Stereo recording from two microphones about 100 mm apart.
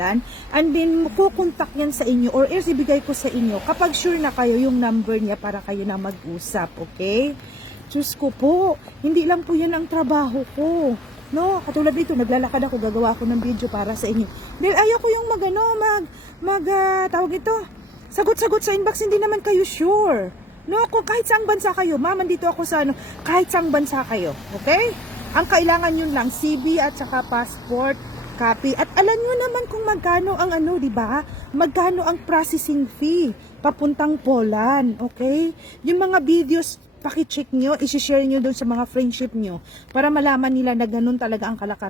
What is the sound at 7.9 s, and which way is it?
Speech, 45° right (ahead or behind).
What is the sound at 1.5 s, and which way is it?
Speech, 35° right (ahead or behind).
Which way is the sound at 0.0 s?
35° right (ahead or behind).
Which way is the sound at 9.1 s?
35° right (ahead or behind).